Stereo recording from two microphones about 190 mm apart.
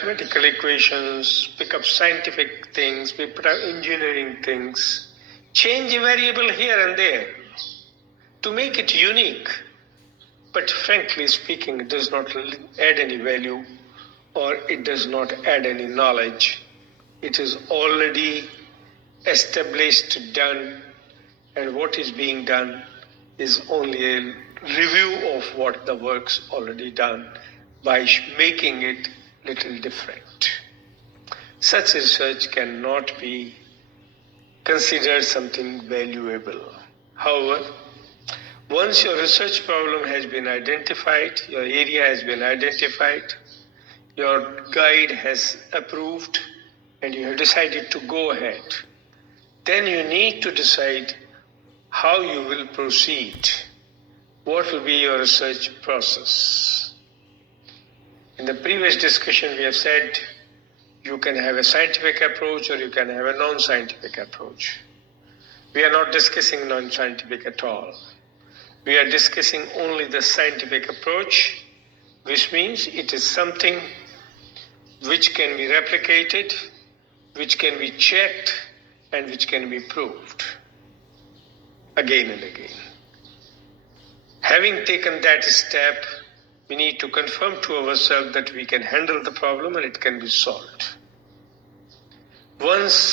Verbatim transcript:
Mathematical equations, pick up scientific things, pick up engineering things, change a variable here and there to make it unique. But frankly speaking, it does not add any value or it does not add any knowledge. It is already established, done, and what is being done is only a review of what the work's already done by making it little different. Such research cannot be considered something valuable. However, once your research problem has been identified, your area has been identified, your guide has approved, and you have decided to go ahead, then you need to decide how you will proceed. What will be your research process? In the previous discussion we have said you can have a scientific approach or you can have a non-scientific approach. We are not discussing non-scientific at all. We are discussing only the scientific approach, which means it is something which can be replicated, which can be checked, and which can be proved again and again. Having taken that step, we need to confirm to ourselves that we can handle the problem and it can be solved. Once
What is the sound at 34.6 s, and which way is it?
A man's voice, 45° right (ahead or behind).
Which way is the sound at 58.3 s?
50° right (ahead or behind).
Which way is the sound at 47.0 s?
50° right (ahead or behind).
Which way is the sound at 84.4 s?
50° right (ahead or behind).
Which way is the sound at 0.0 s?
50° right (ahead or behind).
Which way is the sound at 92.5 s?
50° right (ahead or behind).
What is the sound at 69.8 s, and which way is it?
A man's voice, 50° right (ahead or behind).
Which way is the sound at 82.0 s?
50° right (ahead or behind).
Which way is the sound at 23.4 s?
50° right (ahead or behind).